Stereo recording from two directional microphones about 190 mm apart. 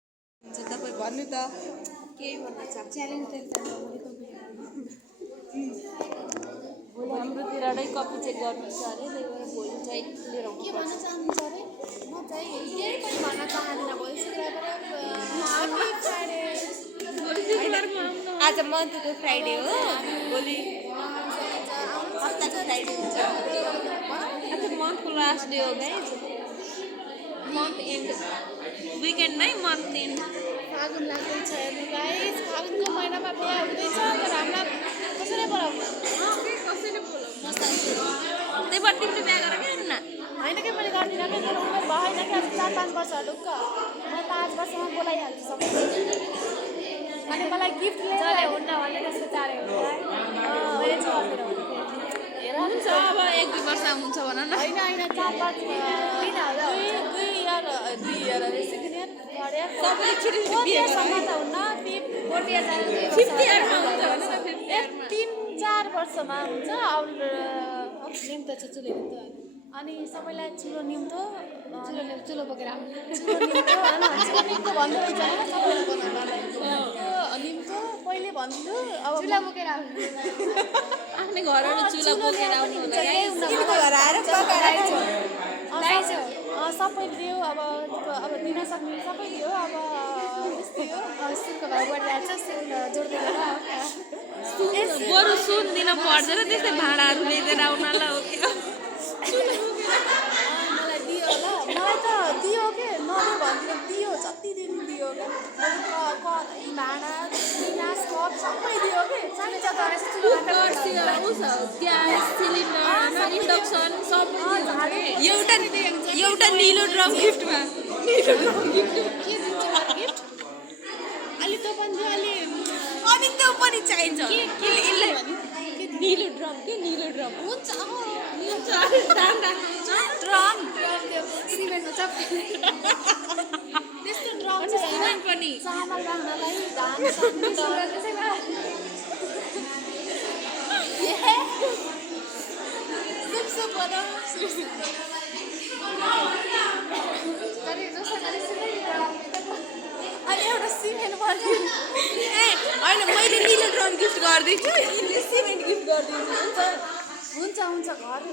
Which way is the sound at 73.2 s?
35° right (ahead or behind).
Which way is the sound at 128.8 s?
50° right (ahead or behind).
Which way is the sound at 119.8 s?
30° right (ahead or behind).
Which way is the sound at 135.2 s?
40° right (ahead or behind).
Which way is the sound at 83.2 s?
25° left (ahead or behind).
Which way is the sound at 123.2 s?
10° right (ahead or behind).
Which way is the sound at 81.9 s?
35° right (ahead or behind).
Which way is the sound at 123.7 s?
Centre (ahead or behind).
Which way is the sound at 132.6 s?
35° right (ahead or behind).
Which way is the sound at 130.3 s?
5° left (ahead or behind).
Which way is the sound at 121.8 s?
45° left (ahead or behind).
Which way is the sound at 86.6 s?
25° left (ahead or behind).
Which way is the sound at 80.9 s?
40° right (ahead or behind).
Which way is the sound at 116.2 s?
5° right (ahead or behind).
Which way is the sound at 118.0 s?
15° right (ahead or behind).